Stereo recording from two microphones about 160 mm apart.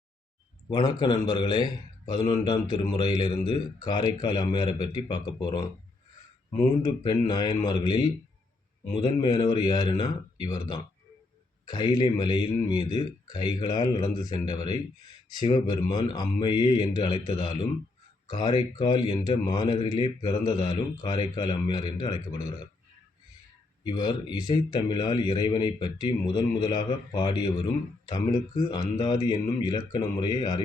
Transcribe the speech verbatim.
வணக்க நண்பர்களே, பதினொன்றாம் திருமுறையிலிருந்து காரைக்கால் அம்மையாரை பற்றி பார்க்க போகிறோம். மூன்று பெண் நாயன்மார்களில் முதன்மையானவர் யாருன்னா இவர் தான். கைலை மலையின் மீது கைகளால் நடந்து சென்றவரை சிவபெருமான் அம்மையே என்று அழைத்ததாலும் காரைக்கால் என்ற மாநகரிலே பிறந்ததாலும் காரைக்கால் அம்மையார் என்று அழைக்கப்படுகிறார். இவர் இசைத்தமிழால் இறைவனை பற்றி முதன் முதலாக பாடியவரும் தமிழுக்கு அந்தாதி என்னும் இலக்கண முறையை அறி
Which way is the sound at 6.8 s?
25° left (ahead or behind).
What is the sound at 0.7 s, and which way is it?
Speech, 25° left (ahead or behind).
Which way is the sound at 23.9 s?
25° left (ahead or behind).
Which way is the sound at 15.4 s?
25° left (ahead or behind).